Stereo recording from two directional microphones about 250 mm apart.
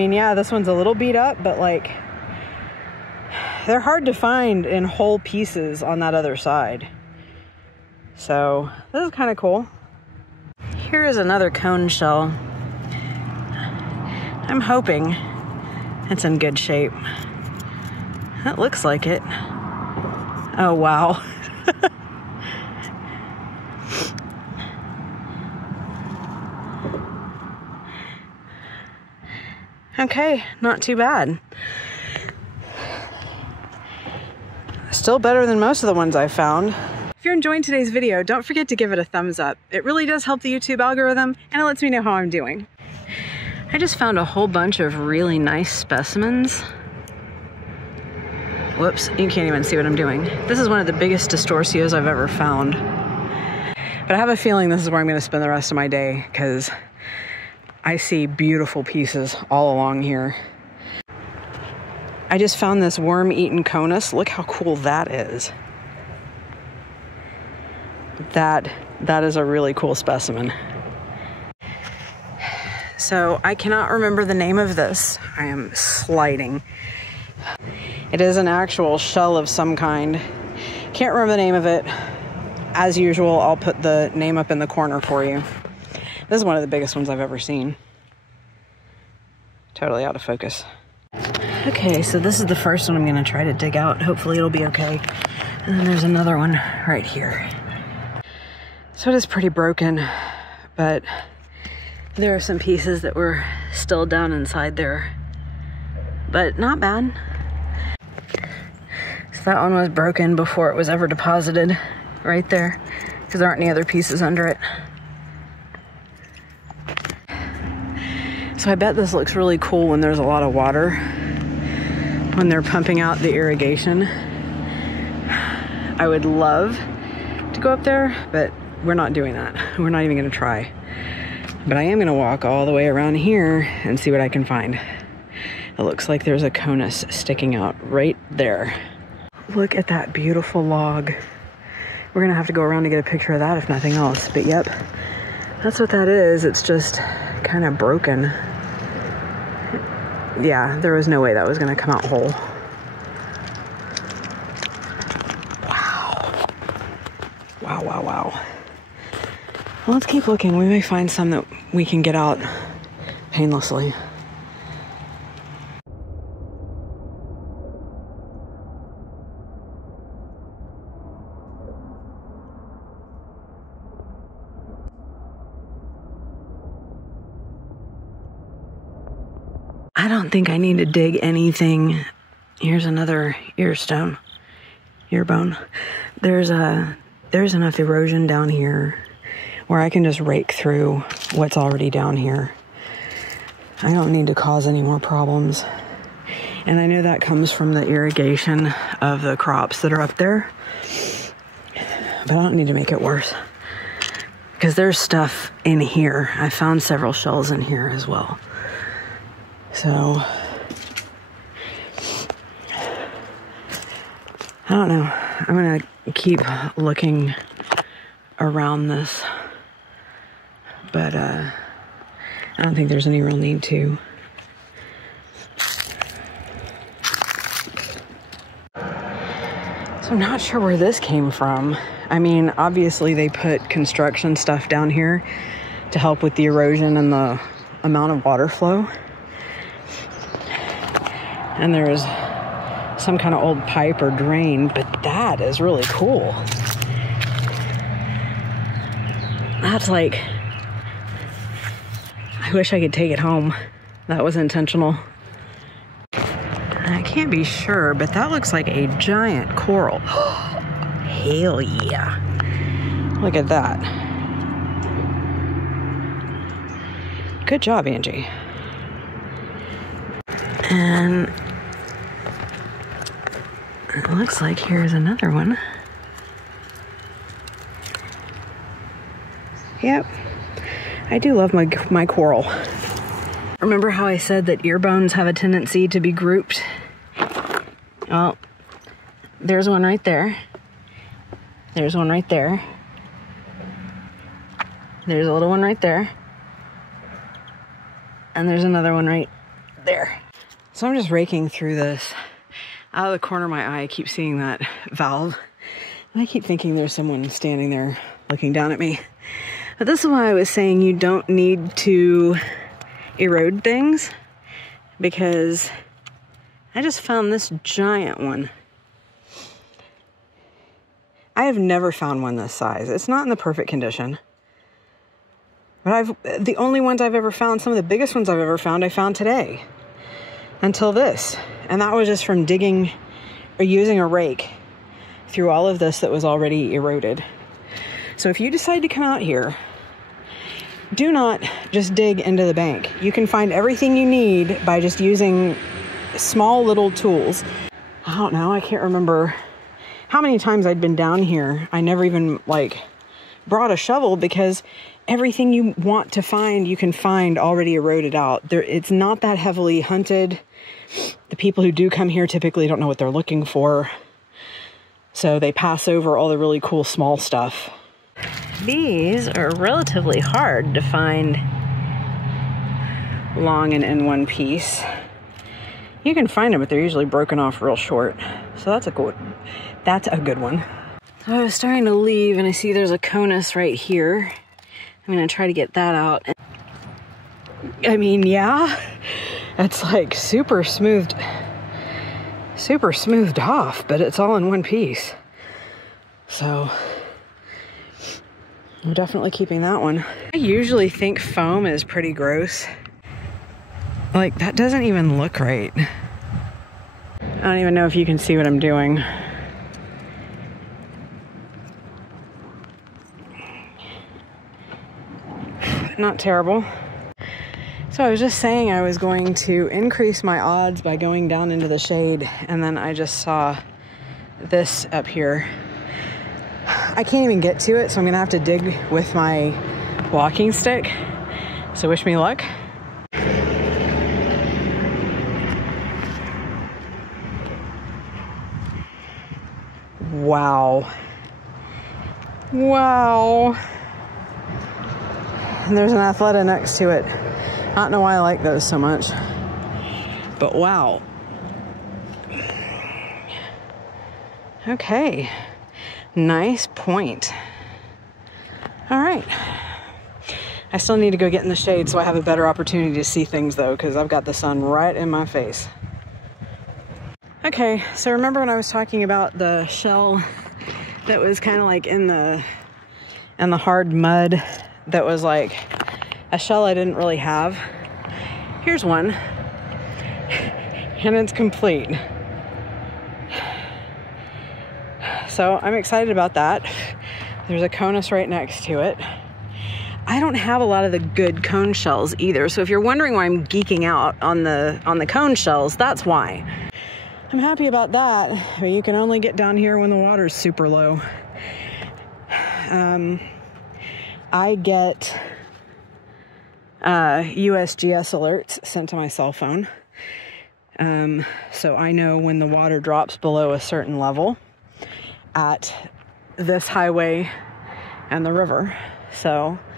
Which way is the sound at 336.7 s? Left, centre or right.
Left.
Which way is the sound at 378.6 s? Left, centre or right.
Centre.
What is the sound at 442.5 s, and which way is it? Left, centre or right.
Speech, centre.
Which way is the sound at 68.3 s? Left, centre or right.
Centre.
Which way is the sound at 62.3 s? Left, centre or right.
Centre.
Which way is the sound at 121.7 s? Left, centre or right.
Centre.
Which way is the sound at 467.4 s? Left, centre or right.
Centre.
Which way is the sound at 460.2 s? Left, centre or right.
Centre.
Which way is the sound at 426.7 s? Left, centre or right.
Centre.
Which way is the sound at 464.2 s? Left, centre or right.
Centre.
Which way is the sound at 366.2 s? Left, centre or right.
Centre.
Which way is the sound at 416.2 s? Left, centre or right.
Centre.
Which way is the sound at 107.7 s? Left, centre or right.
Centre.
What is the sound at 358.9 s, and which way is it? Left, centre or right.
Speech, left.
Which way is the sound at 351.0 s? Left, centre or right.
Centre.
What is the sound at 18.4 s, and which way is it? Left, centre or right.
Speech, centre.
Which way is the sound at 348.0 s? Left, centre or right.
Centre.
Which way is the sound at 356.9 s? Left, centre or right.
Centre.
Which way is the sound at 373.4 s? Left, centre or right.
Centre.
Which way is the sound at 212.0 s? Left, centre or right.
Centre.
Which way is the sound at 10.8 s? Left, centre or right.
Centre.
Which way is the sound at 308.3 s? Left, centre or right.
Centre.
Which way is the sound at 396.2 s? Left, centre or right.
Centre.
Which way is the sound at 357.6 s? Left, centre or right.
Left.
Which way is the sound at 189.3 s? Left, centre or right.
Centre.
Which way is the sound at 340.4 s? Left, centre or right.
Centre.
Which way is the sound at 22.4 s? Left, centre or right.
Centre.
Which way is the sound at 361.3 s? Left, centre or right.
Centre.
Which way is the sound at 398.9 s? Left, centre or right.
Centre.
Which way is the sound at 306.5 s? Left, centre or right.
Left.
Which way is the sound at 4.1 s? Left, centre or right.
Left.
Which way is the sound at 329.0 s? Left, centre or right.
Centre.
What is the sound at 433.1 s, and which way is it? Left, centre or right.
Vehicle, left.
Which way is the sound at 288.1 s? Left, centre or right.
Centre.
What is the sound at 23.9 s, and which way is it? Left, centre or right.
Gasp, centre.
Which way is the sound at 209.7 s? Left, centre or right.
Centre.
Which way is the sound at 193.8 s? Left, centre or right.
Centre.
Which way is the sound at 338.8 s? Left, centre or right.
Centre.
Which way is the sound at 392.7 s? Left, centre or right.
Centre.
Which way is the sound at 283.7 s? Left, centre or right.
Centre.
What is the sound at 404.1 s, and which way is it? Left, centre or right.
Speech, centre.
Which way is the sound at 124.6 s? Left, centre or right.
Centre.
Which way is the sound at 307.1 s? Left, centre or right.
Centre.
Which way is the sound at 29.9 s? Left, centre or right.
Centre.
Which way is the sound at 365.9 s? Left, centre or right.
Left.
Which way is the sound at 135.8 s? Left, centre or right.
Centre.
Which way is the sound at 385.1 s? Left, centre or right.
Left.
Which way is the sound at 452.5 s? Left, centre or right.
Centre.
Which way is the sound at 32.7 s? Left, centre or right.
Centre.